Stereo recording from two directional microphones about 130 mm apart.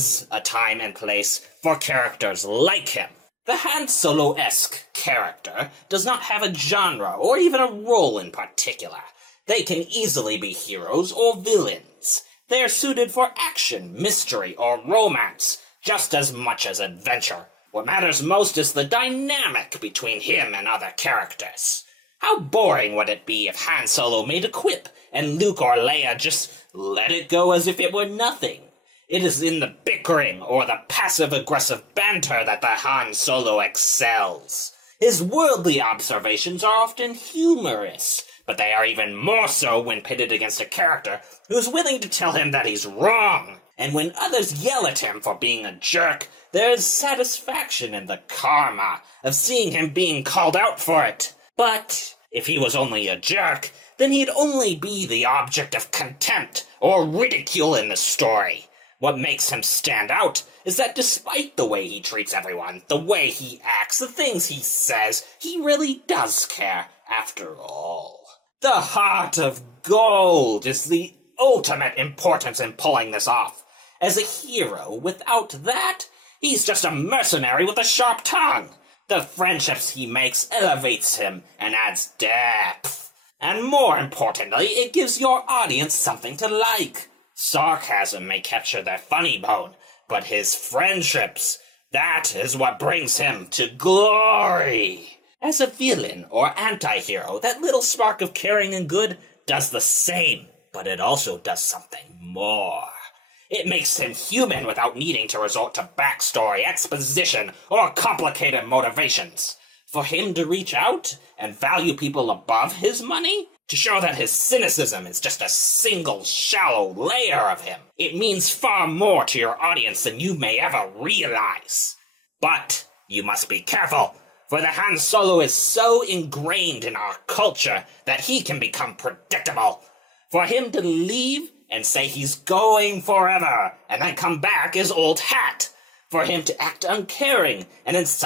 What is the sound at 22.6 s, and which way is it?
Speech, 25° right (ahead or behind).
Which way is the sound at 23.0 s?
30° right (ahead or behind).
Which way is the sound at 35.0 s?
20° right (ahead or behind).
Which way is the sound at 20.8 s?
20° right (ahead or behind).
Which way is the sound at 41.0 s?
25° right (ahead or behind).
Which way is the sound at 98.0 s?
40° right (ahead or behind).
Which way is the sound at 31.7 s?
25° right (ahead or behind).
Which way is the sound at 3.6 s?
40° right (ahead or behind).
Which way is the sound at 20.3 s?
30° right (ahead or behind).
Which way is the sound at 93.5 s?
35° right (ahead or behind).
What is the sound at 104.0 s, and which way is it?
Speech, 35° right (ahead or behind).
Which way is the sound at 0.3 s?
30° right (ahead or behind).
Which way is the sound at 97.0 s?
25° right (ahead or behind).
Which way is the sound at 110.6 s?
50° right (ahead or behind).